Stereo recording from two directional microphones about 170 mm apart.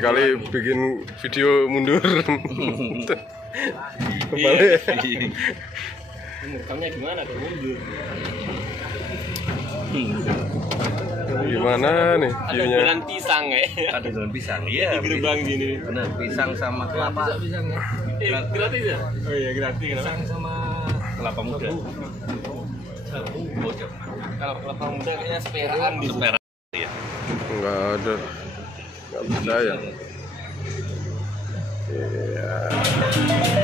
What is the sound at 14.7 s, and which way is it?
Speech, 10° right (ahead or behind).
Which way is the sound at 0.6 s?
10° right (ahead or behind).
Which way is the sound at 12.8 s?
40° right (ahead or behind).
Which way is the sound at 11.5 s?
10° left (ahead or behind).